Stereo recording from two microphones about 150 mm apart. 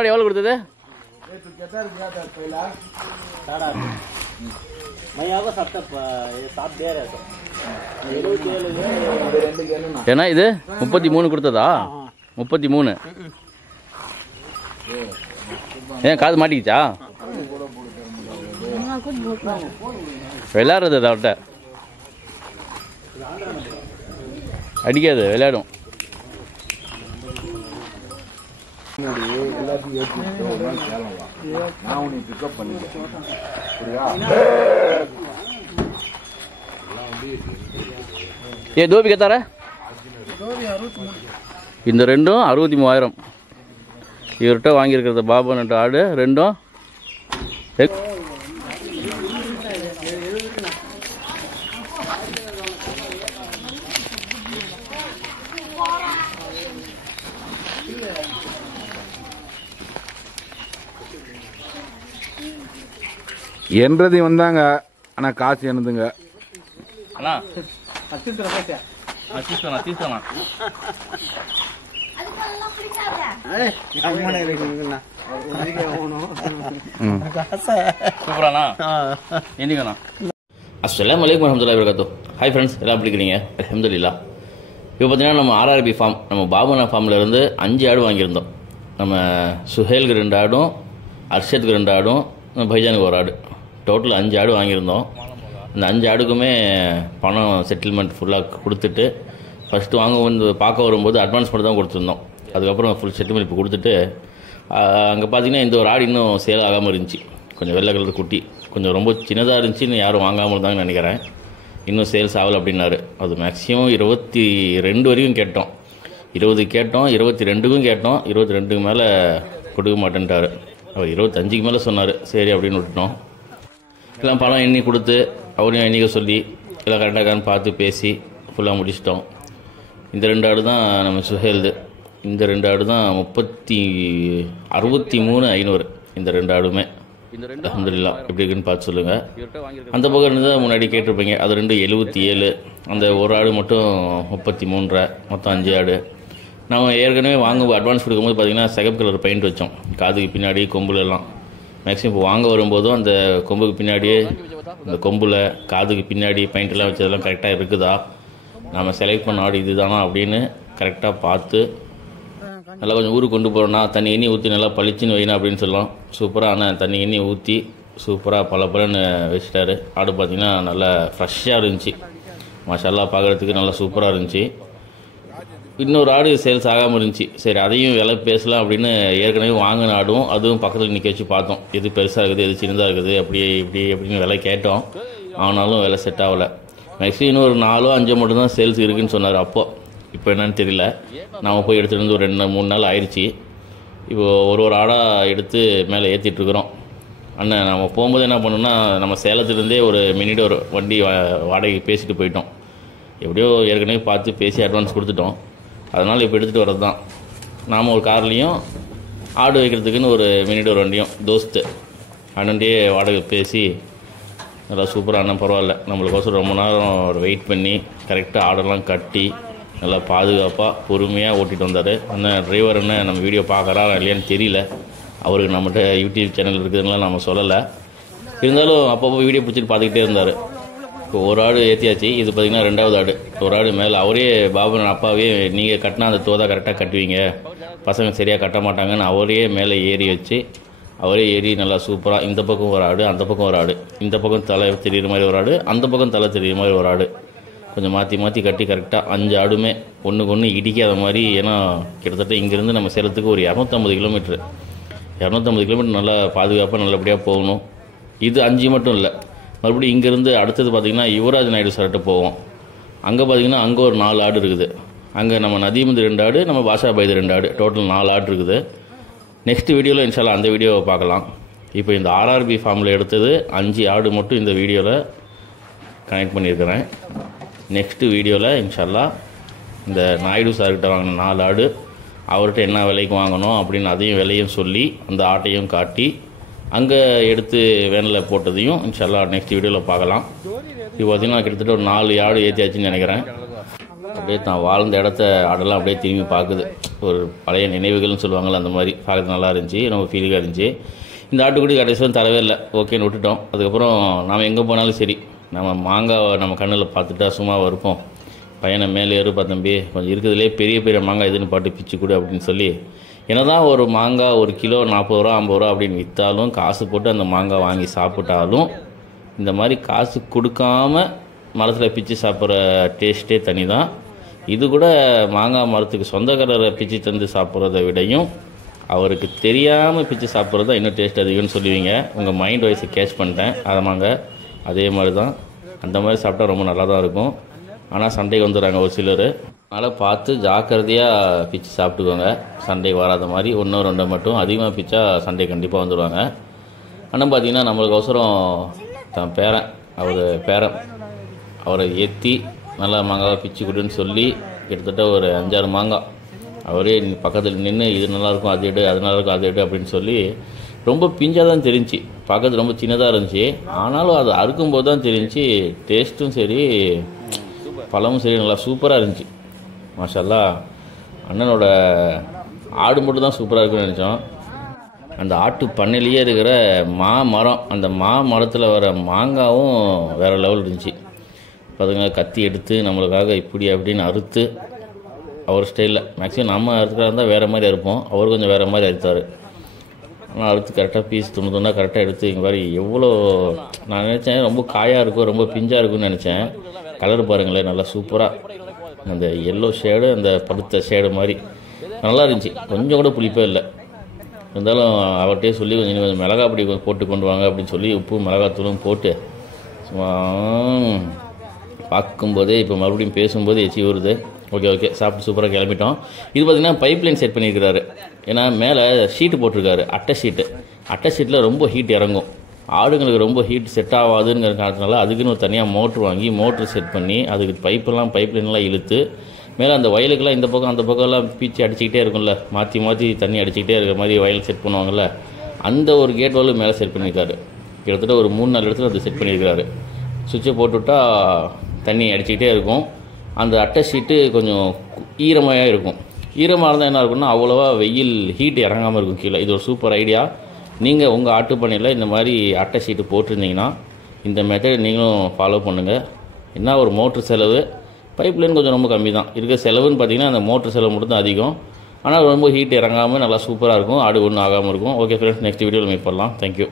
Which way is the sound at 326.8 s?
50° left (ahead or behind).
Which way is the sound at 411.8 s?
40° left (ahead or behind).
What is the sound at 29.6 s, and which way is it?
Speech, 15° right (ahead or behind).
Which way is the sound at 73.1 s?
10° left (ahead or behind).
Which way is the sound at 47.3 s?
5° right (ahead or behind).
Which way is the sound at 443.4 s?
40° left (ahead or behind).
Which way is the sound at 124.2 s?
65° left (ahead or behind).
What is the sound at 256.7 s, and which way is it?
A man's voice, 55° left (ahead or behind).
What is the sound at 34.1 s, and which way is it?
Speech, 10° left (ahead or behind).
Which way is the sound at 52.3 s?
10° left (ahead or behind).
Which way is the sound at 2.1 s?
10° right (ahead or behind).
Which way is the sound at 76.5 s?
30° left (ahead or behind).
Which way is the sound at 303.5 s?
50° left (ahead or behind).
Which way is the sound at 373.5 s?
35° left (ahead or behind).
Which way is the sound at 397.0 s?
45° left (ahead or behind).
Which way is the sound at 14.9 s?
10° right (ahead or behind).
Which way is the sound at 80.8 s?
45° left (ahead or behind).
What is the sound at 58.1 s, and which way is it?
Run, 10° left (ahead or behind).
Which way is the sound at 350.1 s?
35° left (ahead or behind).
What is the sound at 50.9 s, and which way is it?
Run, 10° left (ahead or behind).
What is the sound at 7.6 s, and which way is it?
Speech, 15° left (ahead or behind).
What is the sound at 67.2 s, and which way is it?
Speech, 10° right (ahead or behind).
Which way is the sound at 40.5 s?
10° left (ahead or behind).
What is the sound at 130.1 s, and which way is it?
Speech, 55° left (ahead or behind).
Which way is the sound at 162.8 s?
45° left (ahead or behind).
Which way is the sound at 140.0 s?
55° left (ahead or behind).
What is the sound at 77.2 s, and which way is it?
Speech, 10° left (ahead or behind).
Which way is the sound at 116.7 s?
55° left (ahead or behind).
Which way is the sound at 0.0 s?
5° right (ahead or behind).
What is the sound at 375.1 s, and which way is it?
Speech, 55° left (ahead or behind).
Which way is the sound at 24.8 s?
10° right (ahead or behind).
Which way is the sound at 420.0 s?
40° left (ahead or behind).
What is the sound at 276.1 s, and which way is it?
A man's voice, 55° left (ahead or behind).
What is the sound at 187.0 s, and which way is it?
Speech, 50° left (ahead or behind).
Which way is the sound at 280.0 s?
60° left (ahead or behind).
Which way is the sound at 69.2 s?
10° left (ahead or behind).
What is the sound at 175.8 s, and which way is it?
Speech, 50° left (ahead or behind).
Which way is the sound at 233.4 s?
45° left (ahead or behind).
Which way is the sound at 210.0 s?
55° left (ahead or behind).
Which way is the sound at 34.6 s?
10° left (ahead or behind).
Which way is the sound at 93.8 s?
55° left (ahead or behind).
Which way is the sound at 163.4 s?
40° left (ahead or behind).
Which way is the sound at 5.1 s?
15° right (ahead or behind).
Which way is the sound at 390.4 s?
45° left (ahead or behind).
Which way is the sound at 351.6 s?
35° left (ahead or behind).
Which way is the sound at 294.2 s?
40° left (ahead or behind).